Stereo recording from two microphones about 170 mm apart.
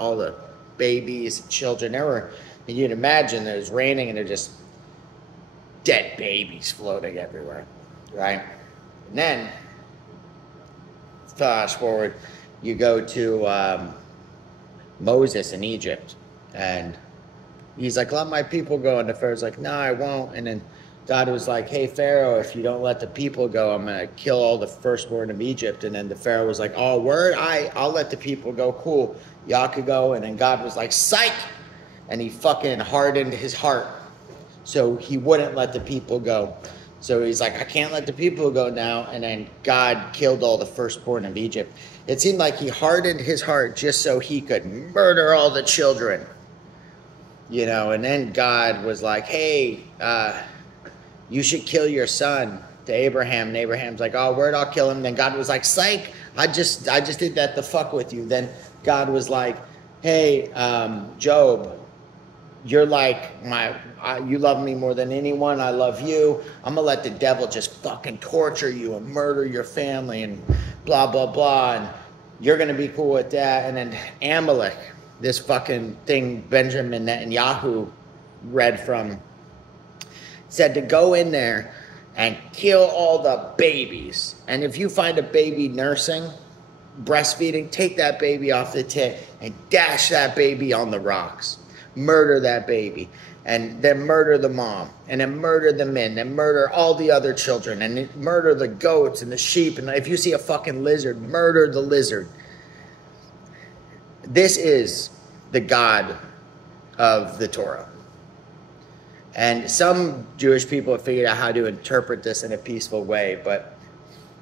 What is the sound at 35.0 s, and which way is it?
Speech, 25° left (ahead or behind).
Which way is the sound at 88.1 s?
55° right (ahead or behind).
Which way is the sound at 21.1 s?
25° left (ahead or behind).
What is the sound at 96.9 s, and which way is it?
Speech, 55° right (ahead or behind).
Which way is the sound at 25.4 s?
25° left (ahead or behind).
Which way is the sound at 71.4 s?
20° left (ahead or behind).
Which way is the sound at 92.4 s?
50° right (ahead or behind).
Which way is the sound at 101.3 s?
20° left (ahead or behind).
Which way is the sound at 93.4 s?
15° left (ahead or behind).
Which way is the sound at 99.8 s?
20° left (ahead or behind).